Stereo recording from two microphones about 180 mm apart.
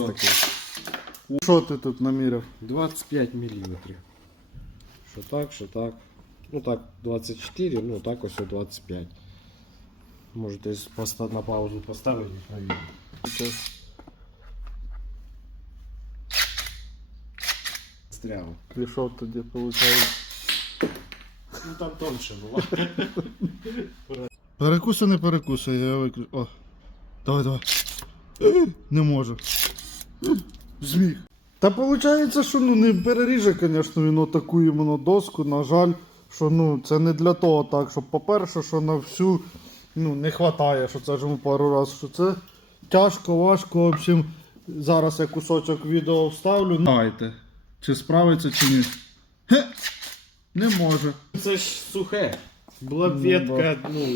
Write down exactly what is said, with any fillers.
Що ти тут наміряв? двадцять п'ять міліметрів. Що так, що так. Ну так двадцять чотири, ну так ось двадцять п'ять. Можете на паузу поставити на відео. Стряло. І що тоді виходить? Ну там тоньше було. Перекусуй, не перекусуй, я виключу. О, давай, давай. Не можу. Зміг. Та виходить, що ну не переріже, звісно, він отаку іменно доску, на жаль, що ну це не для того так, щоб по-перше, що на всю ну не вистачає, що це ж йому пару разів, що це тяжко, важко, в общем, зараз я кусочок відео вставлю. Давайте, чи справиться, чи ні. Хе! Не може. Це ж сухе. Була б ветка, ну,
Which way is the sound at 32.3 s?
35° left (ahead or behind).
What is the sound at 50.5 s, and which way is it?
Speech, 90° left.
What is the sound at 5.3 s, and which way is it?
Speech, 50° left (ahead or behind).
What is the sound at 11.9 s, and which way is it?
Speech, 90° left.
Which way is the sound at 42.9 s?
30° left (ahead or behind).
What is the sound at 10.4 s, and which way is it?
Speech, 20° left (ahead or behind).